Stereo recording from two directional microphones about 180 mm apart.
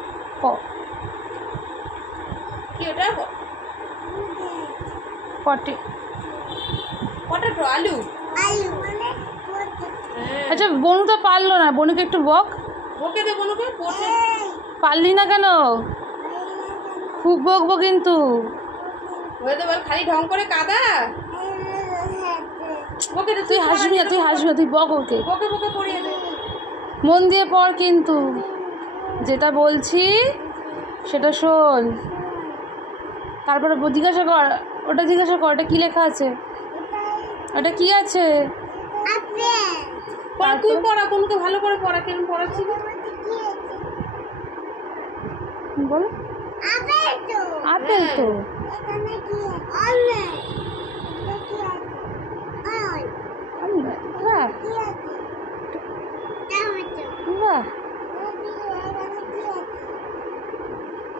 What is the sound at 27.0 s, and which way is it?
A woman's voice, 25° right (ahead or behind).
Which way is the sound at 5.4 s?
15° right (ahead or behind).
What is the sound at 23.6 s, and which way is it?
A woman's voice, 25° right (ahead or behind).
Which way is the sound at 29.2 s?
25° right (ahead or behind).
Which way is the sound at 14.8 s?
20° right (ahead or behind).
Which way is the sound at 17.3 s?
20° right (ahead or behind).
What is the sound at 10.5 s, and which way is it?
A woman's voice, 25° right (ahead or behind).